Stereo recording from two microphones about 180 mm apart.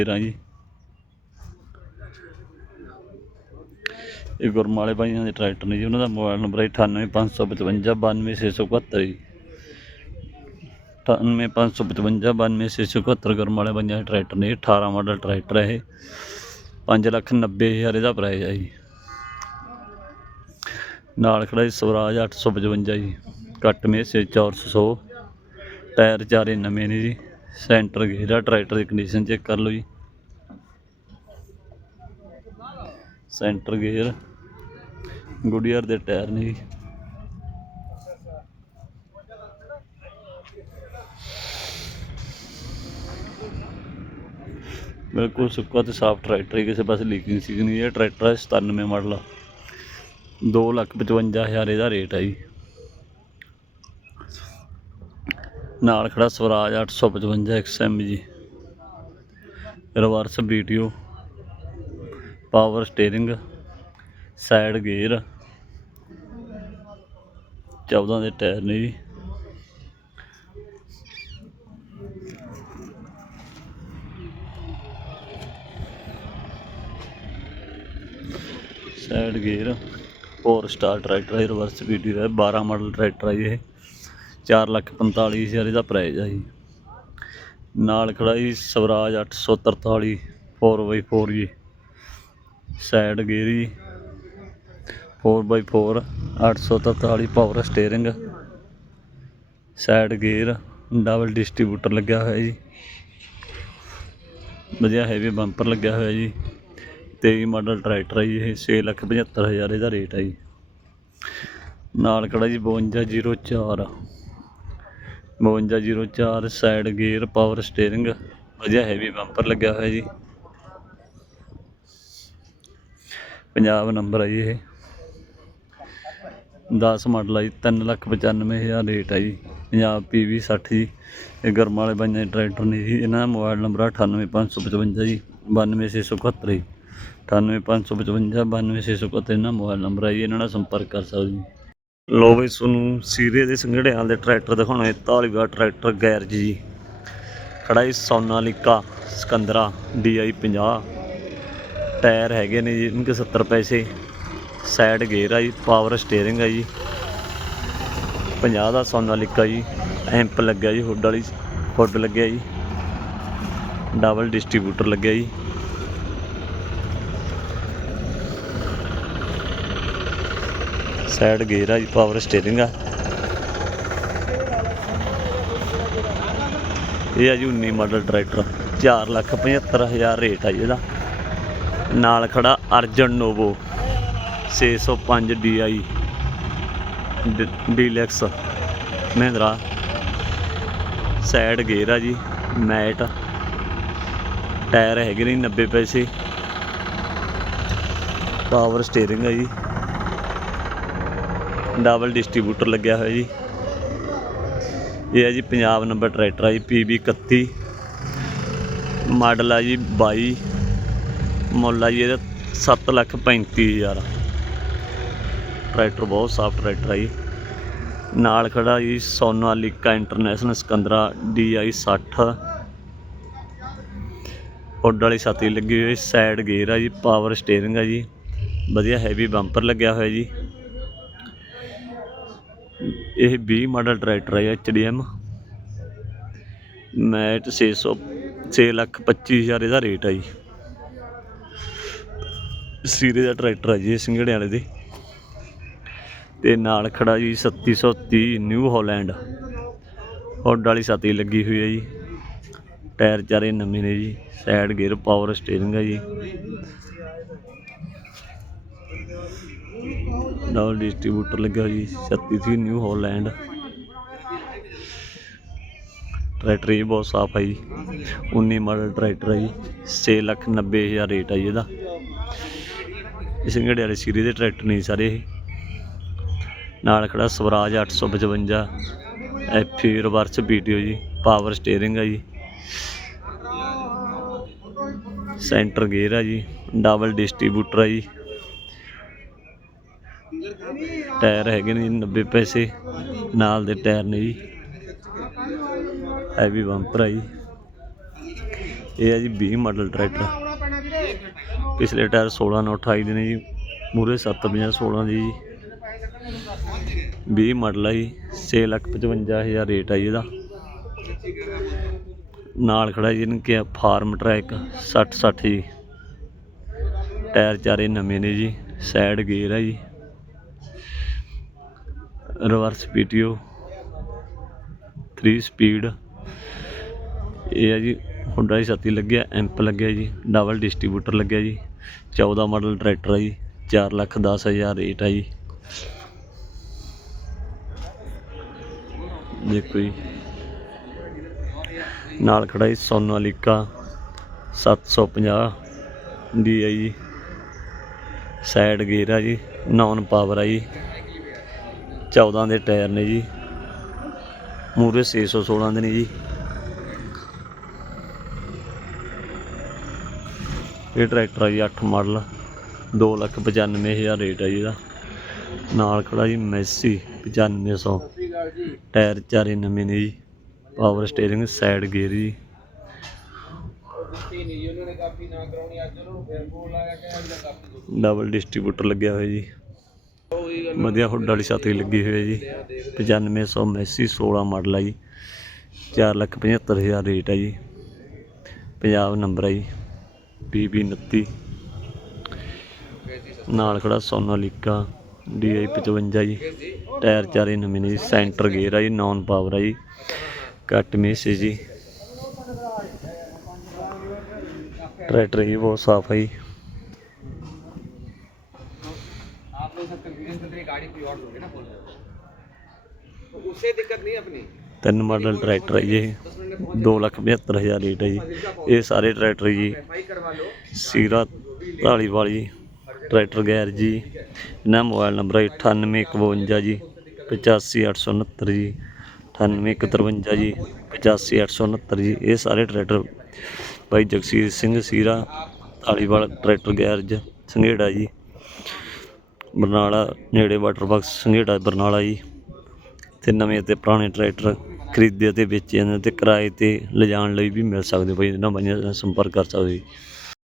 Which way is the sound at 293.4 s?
Centre (ahead or behind).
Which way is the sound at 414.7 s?
10° left (ahead or behind).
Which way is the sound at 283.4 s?
70° left (ahead or behind).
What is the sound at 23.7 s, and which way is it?
Speech, 5° left (ahead or behind).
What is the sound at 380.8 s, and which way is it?
A man's voice, centre (ahead or behind).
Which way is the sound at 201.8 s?
5° right (ahead or behind).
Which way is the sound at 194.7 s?
Centre (ahead or behind).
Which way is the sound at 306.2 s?
Centre (ahead or behind).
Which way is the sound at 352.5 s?
20° left (ahead or behind).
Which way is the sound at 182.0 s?
10° left (ahead or behind).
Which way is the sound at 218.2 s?
5° left (ahead or behind).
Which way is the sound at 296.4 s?
25° right (ahead or behind).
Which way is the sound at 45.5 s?
5° left (ahead or behind).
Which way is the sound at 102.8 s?
45° left (ahead or behind).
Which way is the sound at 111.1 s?
10° right (ahead or behind).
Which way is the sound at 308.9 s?
25° left (ahead or behind).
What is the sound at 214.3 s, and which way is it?
Vehicle, 65° right (ahead or behind).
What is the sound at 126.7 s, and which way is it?
A man's voice, 25° left (ahead or behind).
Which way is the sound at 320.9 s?
10° left (ahead or behind).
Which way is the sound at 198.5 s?
20° right (ahead or behind).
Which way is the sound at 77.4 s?
90° left.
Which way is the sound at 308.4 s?
Centre (ahead or behind).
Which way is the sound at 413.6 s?
50° left (ahead or behind).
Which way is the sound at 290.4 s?
80° left.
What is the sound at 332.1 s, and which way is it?
Speech, 5° left (ahead or behind).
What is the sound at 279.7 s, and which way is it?
Speech, centre (ahead or behind).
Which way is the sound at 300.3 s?
50° left (ahead or behind).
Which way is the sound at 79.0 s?
Centre (ahead or behind).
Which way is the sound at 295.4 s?
75° left (ahead or behind).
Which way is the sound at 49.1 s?
40° left (ahead or behind).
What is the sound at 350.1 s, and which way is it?
Speech, 5° right (ahead or behind).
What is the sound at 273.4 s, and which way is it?
Speech, centre (ahead or behind).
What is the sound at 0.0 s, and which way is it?
Speech, 10° left (ahead or behind).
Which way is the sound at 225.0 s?
5° left (ahead or behind).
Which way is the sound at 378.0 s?
10° right (ahead or behind).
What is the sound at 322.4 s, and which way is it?
Speech, 5° left (ahead or behind).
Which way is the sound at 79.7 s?
90° left.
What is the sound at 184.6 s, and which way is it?
Speech, 10° left (ahead or behind).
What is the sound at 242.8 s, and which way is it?
Speech, 5° right (ahead or behind).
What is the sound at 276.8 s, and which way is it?
Speech, 5° left (ahead or behind).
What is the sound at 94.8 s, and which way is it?
Speech, 15° left (ahead or behind).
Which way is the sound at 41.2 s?
5° left (ahead or behind).